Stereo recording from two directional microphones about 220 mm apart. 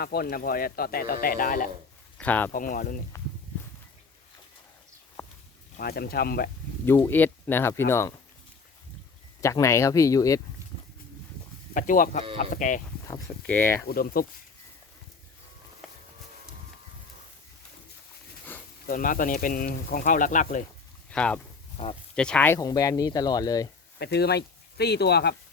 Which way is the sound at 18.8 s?
40° left (ahead or behind).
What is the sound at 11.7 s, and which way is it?
Speech, 35° left (ahead or behind).